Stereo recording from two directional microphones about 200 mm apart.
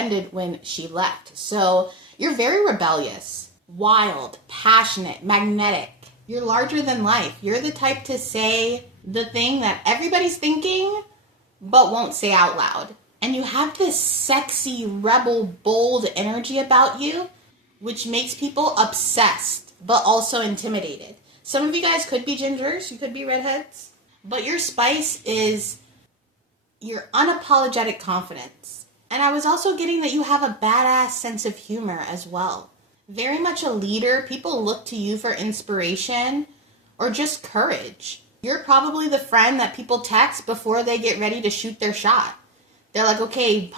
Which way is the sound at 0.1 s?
25° right (ahead or behind).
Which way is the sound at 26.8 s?
30° right (ahead or behind).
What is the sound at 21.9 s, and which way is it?
A woman's voice, 25° right (ahead or behind).